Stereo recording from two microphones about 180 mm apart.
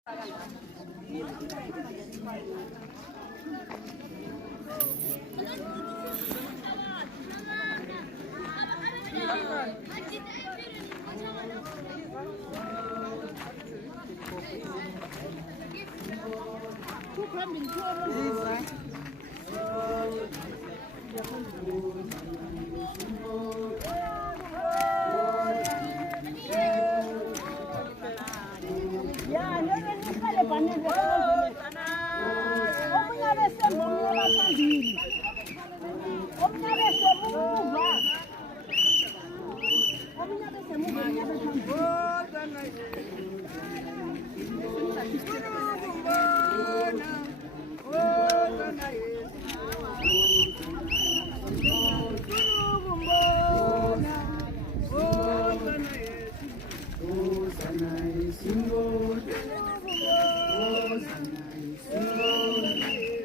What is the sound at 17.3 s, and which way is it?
Speech, 25° right (ahead or behind).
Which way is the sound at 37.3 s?
20° left (ahead or behind).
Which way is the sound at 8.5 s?
90° left.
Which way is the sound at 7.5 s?
90° left.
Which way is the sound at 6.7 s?
90° left.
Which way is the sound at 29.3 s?
5° left (ahead or behind).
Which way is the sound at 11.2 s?
65° left (ahead or behind).